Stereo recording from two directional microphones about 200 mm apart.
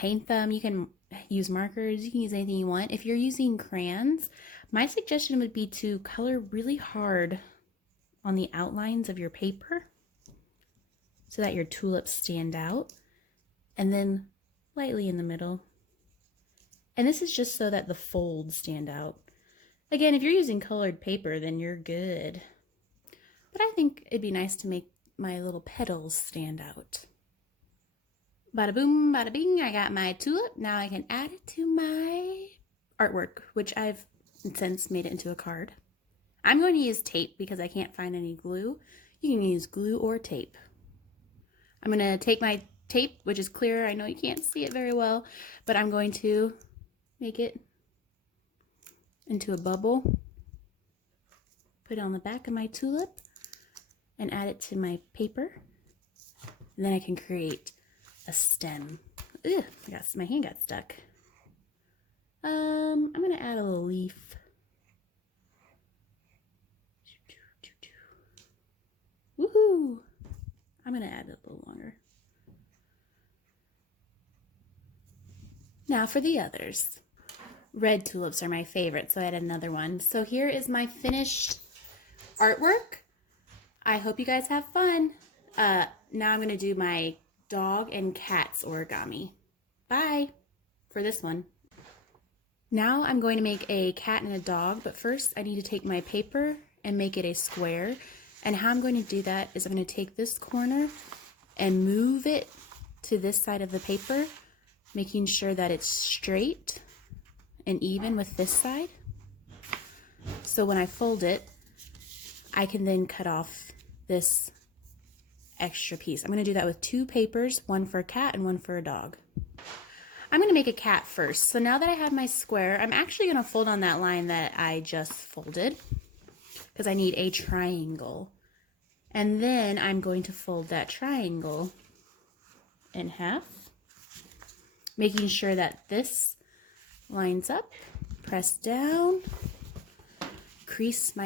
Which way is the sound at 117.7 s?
40° left (ahead or behind).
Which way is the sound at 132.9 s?
35° left (ahead or behind).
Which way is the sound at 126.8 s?
45° left (ahead or behind).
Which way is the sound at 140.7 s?
45° left (ahead or behind).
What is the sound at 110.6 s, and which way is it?
Speech, 45° left (ahead or behind).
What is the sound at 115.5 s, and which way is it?
Speech, 40° left (ahead or behind).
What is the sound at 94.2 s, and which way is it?
Speech, 45° left (ahead or behind).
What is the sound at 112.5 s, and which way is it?
A woman's voice, 45° left (ahead or behind).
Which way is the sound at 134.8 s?
40° left (ahead or behind).